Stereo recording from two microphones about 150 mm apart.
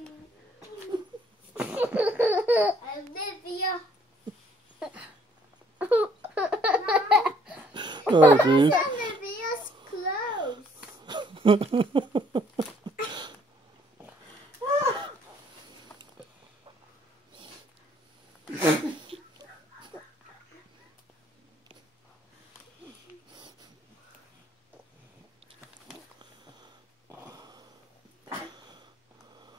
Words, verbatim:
Oh, geez. The video's close.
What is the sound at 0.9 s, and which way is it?
Cat, 30° right (ahead or behind).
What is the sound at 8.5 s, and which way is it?
A child's voice, 30° right (ahead or behind).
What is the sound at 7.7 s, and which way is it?
Dog, 30° right (ahead or behind).